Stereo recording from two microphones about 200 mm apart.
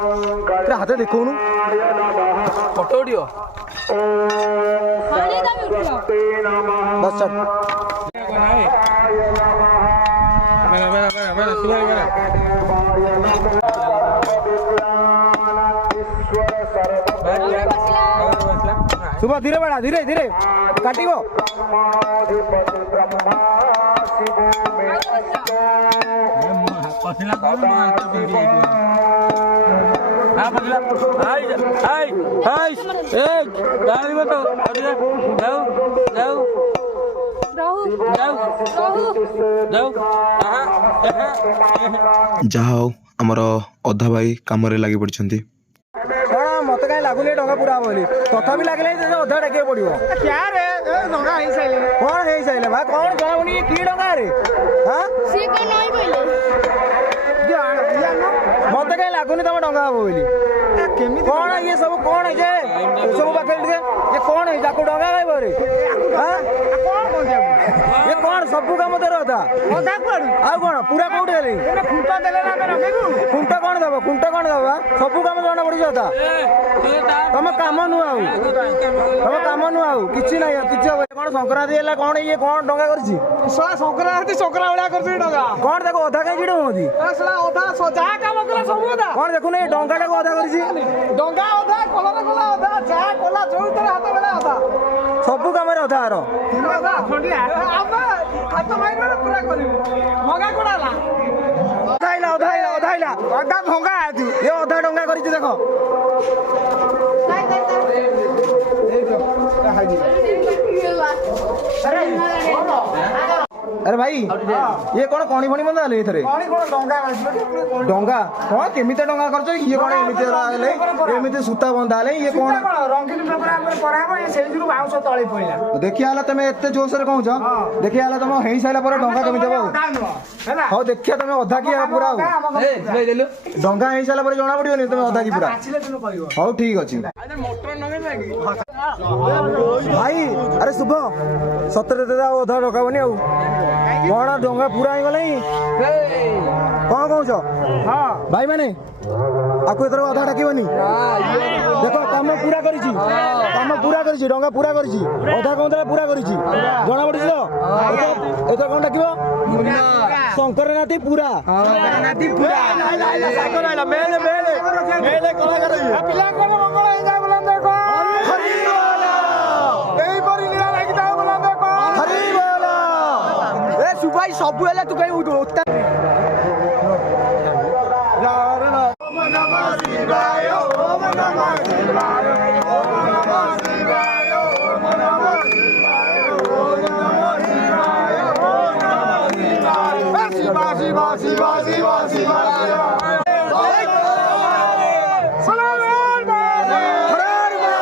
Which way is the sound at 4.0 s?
10° right (ahead or behind).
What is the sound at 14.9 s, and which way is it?
Music, 40° left (ahead or behind).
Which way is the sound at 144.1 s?
10° left (ahead or behind).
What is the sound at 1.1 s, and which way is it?
Cattle, 10° right (ahead or behind).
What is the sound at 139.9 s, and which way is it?
A man's voice, 15° left (ahead or behind).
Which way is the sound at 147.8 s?
5° right (ahead or behind).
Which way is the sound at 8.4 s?
45° right (ahead or behind).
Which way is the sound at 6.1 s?
5° right (ahead or behind).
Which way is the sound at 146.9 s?
15° left (ahead or behind).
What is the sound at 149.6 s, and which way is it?
A man's voice, 15° left (ahead or behind).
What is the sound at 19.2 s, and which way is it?
Speech, 10° left (ahead or behind).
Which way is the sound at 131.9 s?
5° left (ahead or behind).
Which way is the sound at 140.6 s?
15° left (ahead or behind).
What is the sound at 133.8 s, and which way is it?
A man's voice, 5° left (ahead or behind).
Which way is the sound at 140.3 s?
30° left (ahead or behind).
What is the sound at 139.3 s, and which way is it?
A man's voice, 25° left (ahead or behind).